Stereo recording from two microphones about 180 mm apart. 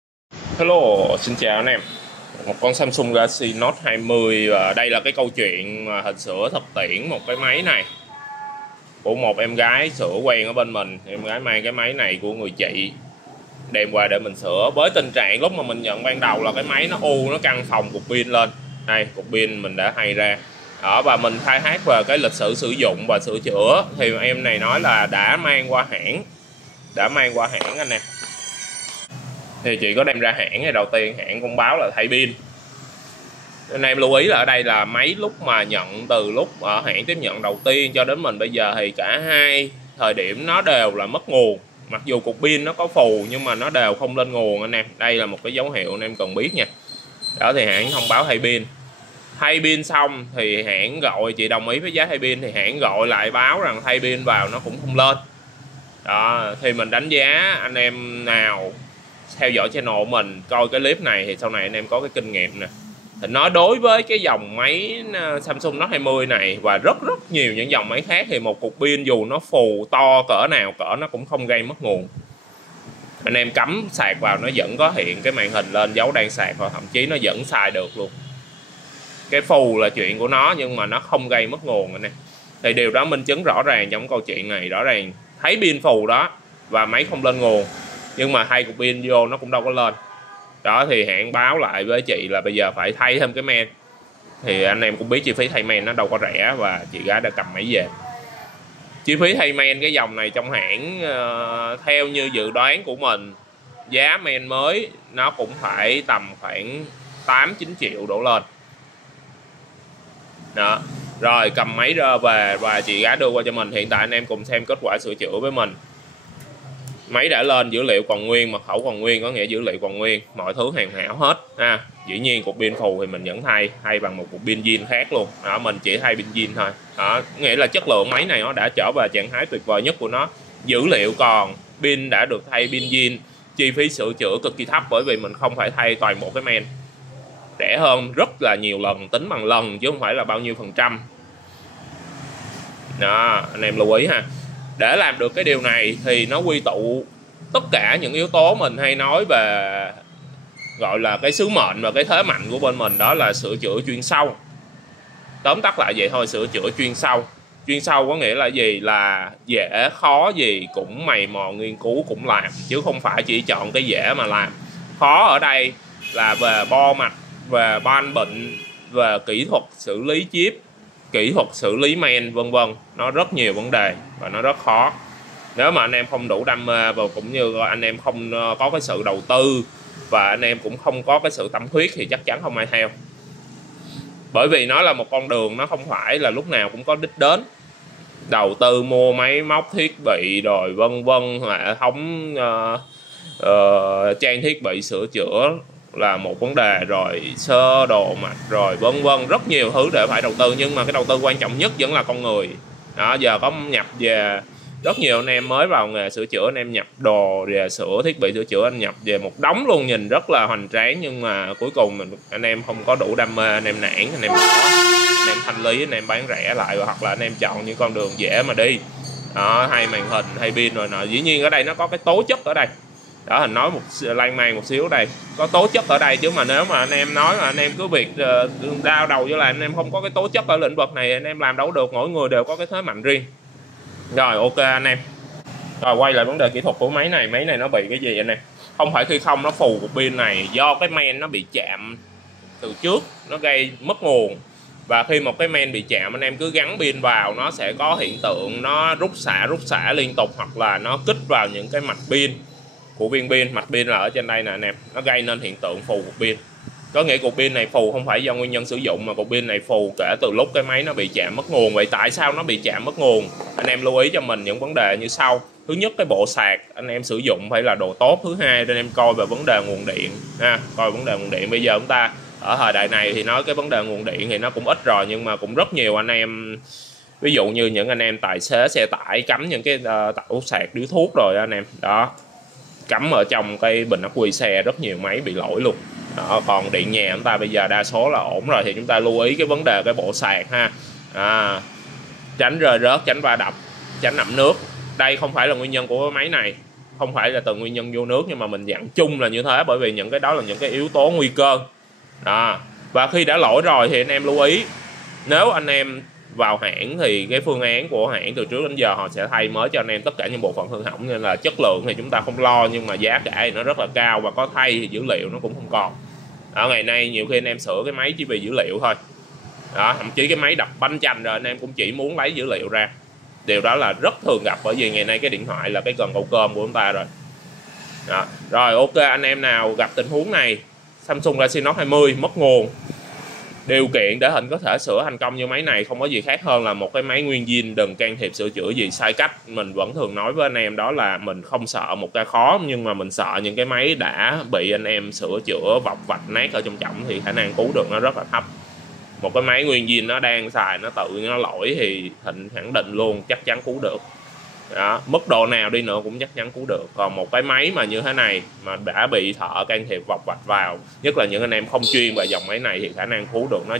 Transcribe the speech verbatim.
Hello, xin chào anh em. Một con Samsung Galaxy Note hai mươi và đây là cái câu chuyện mà hình sửa thực tiễn một cái máy này của một em gái sửa quen ở bên mình. Em gái mang cái máy này của người chị đem qua để mình sửa, với tình trạng lúc mà mình nhận ban đầu là cái máy nó u, nó căng phòng cục pin lên. Đây, cục pin mình đã hay ra đó, và mình khai thác về cái lịch sử sử dụng và sửa chữa thì em này nói là đã mang qua hãng đã mang qua hãng anh em. Thì chị có đem ra hãng thì đầu tiên hãng cũng báo là thay pin. Nên em lưu ý là ở đây là máy lúc mà nhận từ lúc ở hãng tiếp nhận đầu tiên cho đến mình bây giờ thì cả hai thời điểm nó đều là mất nguồn. Mặc dù cục pin nó có phù nhưng mà nó đều không lên nguồn anh em. Đây là một cái dấu hiệu anh em cần biết nha. Đó thì hãng thông báo thay pin. Thay pin xong thì hãng gọi, chị đồng ý với giá thay pin thì hãng gọi lại báo rằng thay pin vào nó cũng không lên. Đó thì mình đánh giá anh em nào theo dõi channel của mình coi cái clip này thì sau này anh em có cái kinh nghiệm nè. Thì nói đối với cái dòng máy Samsung Note hai mươi này và rất rất nhiều những dòng máy khác thì một cục pin dù nó phù to cỡ nào cỡ nó cũng không gây mất nguồn. Anh em cắm sạc vào nó vẫn có hiện cái màn hình lên dấu đang sạc, và thậm chí nó vẫn xài được luôn. Cái phù là chuyện của nó nhưng mà nó không gây mất nguồn anh em. Thì điều đó minh chứng rõ ràng trong câu chuyện này, rõ ràng thấy pin phù đó và máy không lên nguồn, nhưng mà thay cục pin vô nó cũng đâu có lên. Đó thì hãng báo lại với chị là bây giờ phải thay thêm cái men. Thì anh em cũng biết chi phí thay men nó đâu có rẻ, và chị gái đã cầm máy về. Chi phí thay men cái dòng này trong hãng uh, theo như dự đoán của mình, giá men mới nó cũng phải tầm khoảng tám chín triệu đổ lên. Đó. Rồi cầm máy ra về và chị gái đưa qua cho mình. Hiện tại anh em cùng xem kết quả sửa chữa với mình. Máy đã lên, dữ liệu còn nguyên, mật khẩu còn nguyên, có nghĩa dữ liệu còn nguyên, mọi thứ hoàn hảo hết ha. Dĩ nhiên cục pin phù thì mình vẫn thay thay bằng một cục pin zin khác luôn. Đó, mình chỉ thay pin zin thôi. Đó, nghĩa là chất lượng máy này nó đã trở về trạng thái tuyệt vời nhất của nó. Dữ liệu còn, pin đã được thay pin zin, chi phí sửa chữa cực kỳ thấp bởi vì mình không phải thay toàn bộ cái men. Rẻ hơn rất là nhiều lần, tính bằng lần chứ không phải là bao nhiêu phần trăm. Đó, anh em lưu ý ha. Để làm được cái điều này thì nó quy tụ tất cả những yếu tố mình hay nói về, gọi là cái sứ mệnh và cái thế mạnh của bên mình, đó là sửa chữa chuyên sâu. Tóm tắt lại vậy thôi, sửa chữa chuyên sâu. Chuyên sâu có nghĩa là gì? Là dễ khó gì cũng mày mò nghiên cứu cũng làm, chứ không phải chỉ chọn cái dễ mà làm. Khó ở đây là về bo mạch, về ban bệnh, về kỹ thuật xử lý chip, kỹ thuật xử lý men vân vân. Nó rất nhiều vấn đề và nó rất khó. Nếu mà anh em không đủ đam mê và cũng như anh em không có cái sự đầu tư và anh em cũng không có cái sự tâm huyết thì chắc chắn không ai theo. Bởi vì nó là một con đường, nó không phải là lúc nào cũng có đích đến. đầu tư mua máy móc thiết bị rồi vân vân, hệ thống uh, uh, trang thiết bị sửa chữa là một vấn đề, rồi sơ đồ mạch rồi vân vân, rất nhiều thứ để phải đầu tư. Nhưng mà cái đầu tư quan trọng nhất vẫn là con người. Đó, giờ có nhập về rất nhiều anh em mới vào nghề sửa chữa, anh em nhập đồ về sửa thiết bị sửa chữa, anh nhập về một đống luôn, nhìn rất là hoành tráng, nhưng mà cuối cùng mình anh em không có đủ đam mê, anh em nản, anh em bỏ, anh em thanh lý, anh em bán rẻ lại, hoặc là anh em chọn những con đường dễ mà đi. Đó, hay màn hình hay pin rồi nọ. Dĩ nhiên ở đây nó có cái tố chất ở đây. Đó, hình nói một lan man một xíu đây, có tố chất ở đây, chứ mà nếu mà anh em nói mà anh em cứ việc uh, đau đầu cho là anh em không có cái tố chất ở lĩnh vực này, anh em làm đâu được, mỗi người đều có cái thế mạnh riêng. Rồi ok anh em. Rồi quay lại vấn đề kỹ thuật của máy này. Máy này nó bị cái gì anh em? Không phải khi không nó phù cục pin này, do cái men nó bị chạm từ trước, nó gây mất nguồn. Và khi một cái men bị chạm, anh em cứ gắn pin vào, nó sẽ có hiện tượng nó rút xả rút xả liên tục, hoặc là nó kích vào những cái mạch pin của viên pin. Mạch pin là ở trên đây nè anh em, nó gây nên hiện tượng phù cục pin. Có nghĩa cục pin này phù không phải do nguyên nhân sử dụng, mà cục pin này phù kể từ lúc cái máy nó bị chạm mất nguồn. Vậy tại sao nó bị chạm mất nguồn? Anh em lưu ý cho mình những vấn đề như sau. Thứ nhất, cái bộ sạc anh em sử dụng phải là đồ tốt. Thứ hai, anh em coi về vấn đề nguồn điện ha, coi vấn đề nguồn điện. Bây giờ chúng ta ở thời đại này thì nói cái vấn đề nguồn điện thì nó cũng ít rồi, nhưng mà cũng rất nhiều anh em, ví dụ như những anh em tài xế xe tải cắm những cái uh, tẩu sạc điếu thuốc rồi anh em, đó, cắm ở trong cái bình ắc quy xe, rất nhiều máy bị lỗi luôn. Đó, còn điện nhà chúng ta bây giờ đa số là ổn rồi, thì chúng ta lưu ý cái vấn đề cái bộ sạc ha, à, tránh rơi rớt, tránh va đập, tránh ẩm nước. Đây không phải là nguyên nhân của cái máy này, không phải là từ nguyên nhân vô nước, nhưng mà mình dặn chung là như thế, bởi vì những cái đó là những cái yếu tố nguy cơ. Đó. Và khi đã lỗi rồi thì anh em lưu ý, nếu anh em vào hãng thì cái phương án của hãng từ trước đến giờ họ sẽ thay mới cho anh em tất cả những bộ phận hư hỏng, nên là chất lượng thì chúng ta không lo, nhưng mà giá cả thì nó rất là cao, và có thay thì dữ liệu nó cũng không còn. Ở ngày nay nhiều khi anh em sửa cái máy chỉ vì dữ liệu thôi. Đó, thậm chí cái máy đập bánh chanh rồi anh em cũng chỉ muốn lấy dữ liệu ra. Điều đó là rất thường gặp, bởi vì ngày nay cái điện thoại là cái cần câu cơm của chúng ta rồi. Đó. Rồi ok, anh em nào gặp tình huống này, Samsung Galaxy Note hai mươi mất nguồn, điều kiện để Thịnh có thể sửa thành công như máy này không có gì khác hơn là một cái máy nguyên zin, đừng can thiệp sửa chữa gì sai cách. Mình vẫn thường nói với anh em đó là mình không sợ một cái khó, nhưng mà mình sợ những cái máy đã bị anh em sửa chữa vọc vạch nát ở trong trọng thì khả năng cứu được nó rất là thấp. Một cái máy nguyên zin nó đang xài nó tự nó lỗi thì Thịnh khẳng định luôn chắc chắn cứu được. Đó, mức độ nào đi nữa cũng chắc chắn cứu được. Còn một cái máy mà như thế này mà đã bị thợ can thiệp vọc vạch vào, nhất là những anh em không chuyên về dòng máy này, thì khả năng cứu được nó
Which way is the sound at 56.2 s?
Centre (ahead or behind).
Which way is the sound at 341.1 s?
5° right (ahead or behind).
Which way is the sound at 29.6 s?
5° right (ahead or behind).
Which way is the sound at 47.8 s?
Centre (ahead or behind).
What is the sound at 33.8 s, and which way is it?
A man's voice, centre (ahead or behind).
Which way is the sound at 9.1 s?
5° left (ahead or behind).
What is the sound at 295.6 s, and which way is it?
Speech, 5° right (ahead or behind).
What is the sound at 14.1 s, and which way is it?
Speech, 5° left (ahead or behind).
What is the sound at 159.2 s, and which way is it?
Speech, 5° right (ahead or behind).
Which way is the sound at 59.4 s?
Centre (ahead or behind).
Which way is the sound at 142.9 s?
5° right (ahead or behind).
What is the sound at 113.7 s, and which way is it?
Speech, centre (ahead or behind).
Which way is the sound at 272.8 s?
Centre (ahead or behind).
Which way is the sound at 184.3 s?
5° right (ahead or behind).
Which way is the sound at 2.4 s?
30° right (ahead or behind).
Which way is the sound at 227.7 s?
5° right (ahead or behind).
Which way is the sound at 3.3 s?
5° right (ahead or behind).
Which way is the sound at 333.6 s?
5° right (ahead or behind).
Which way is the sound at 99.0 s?
5° right (ahead or behind).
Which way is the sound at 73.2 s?
Centre (ahead or behind).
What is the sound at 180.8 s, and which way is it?
Speech, centre (ahead or behind).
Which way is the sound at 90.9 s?
5° right (ahead or behind).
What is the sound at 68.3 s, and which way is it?
Speech, centre (ahead or behind).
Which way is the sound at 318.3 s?
5° right (ahead or behind).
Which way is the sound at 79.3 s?
5° right (ahead or behind).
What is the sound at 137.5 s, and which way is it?
Speech, 5° right (ahead or behind).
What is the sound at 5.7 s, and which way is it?
Speech, 5° left (ahead or behind).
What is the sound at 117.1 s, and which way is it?
Speech, 5° right (ahead or behind).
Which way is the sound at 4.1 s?
5° left (ahead or behind).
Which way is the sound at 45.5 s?
Centre (ahead or behind).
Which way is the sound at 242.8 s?
Centre (ahead or behind).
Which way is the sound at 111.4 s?
5° right (ahead or behind).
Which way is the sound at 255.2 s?
5° right (ahead or behind).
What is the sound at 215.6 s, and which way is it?
Speech, 5° right (ahead or behind).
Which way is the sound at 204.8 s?
5° right (ahead or behind).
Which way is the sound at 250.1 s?
5° right (ahead or behind).